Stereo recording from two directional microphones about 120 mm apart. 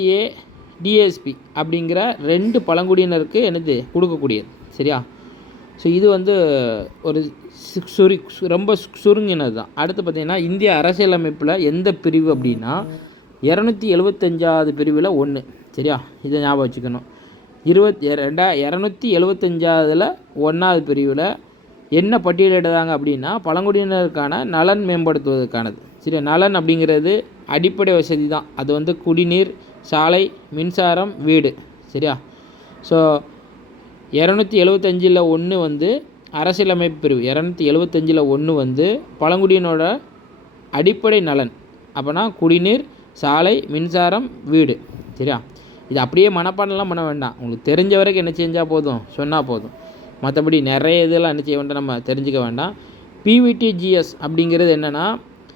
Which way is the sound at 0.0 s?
35° left (ahead or behind).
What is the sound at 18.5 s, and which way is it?
Speech, 35° left (ahead or behind).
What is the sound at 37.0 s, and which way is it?
A man's voice, 40° left (ahead or behind).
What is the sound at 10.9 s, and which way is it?
A man's voice, 35° left (ahead or behind).